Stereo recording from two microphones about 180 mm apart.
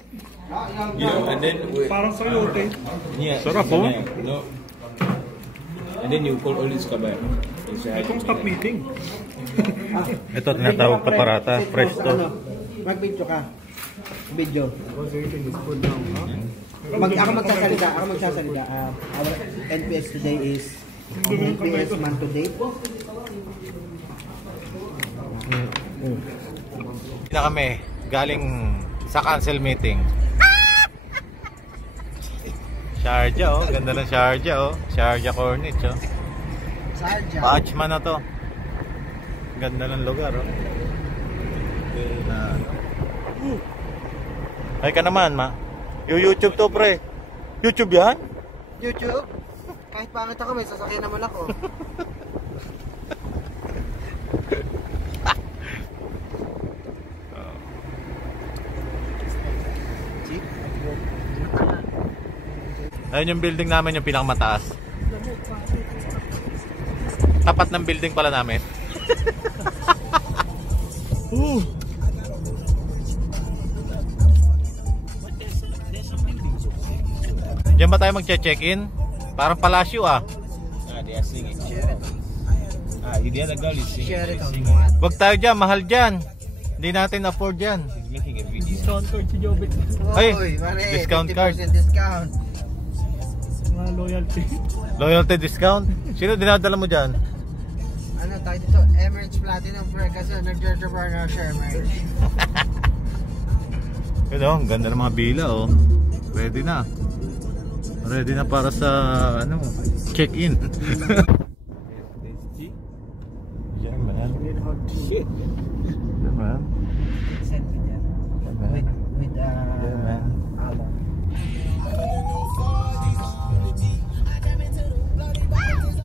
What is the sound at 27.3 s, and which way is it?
Speech, centre (ahead or behind).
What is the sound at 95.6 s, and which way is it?
Speech, 15° right (ahead or behind).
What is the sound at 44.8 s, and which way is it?
Speech, 10° right (ahead or behind).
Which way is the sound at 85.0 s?
Centre (ahead or behind).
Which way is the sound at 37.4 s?
15° right (ahead or behind).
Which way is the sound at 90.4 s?
60° right (ahead or behind).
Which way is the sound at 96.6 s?
20° right (ahead or behind).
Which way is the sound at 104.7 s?
25° right (ahead or behind).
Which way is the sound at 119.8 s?
25° right (ahead or behind).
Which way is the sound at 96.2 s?
5° right (ahead or behind).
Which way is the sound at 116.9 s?
Centre (ahead or behind).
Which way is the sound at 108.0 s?
10° right (ahead or behind).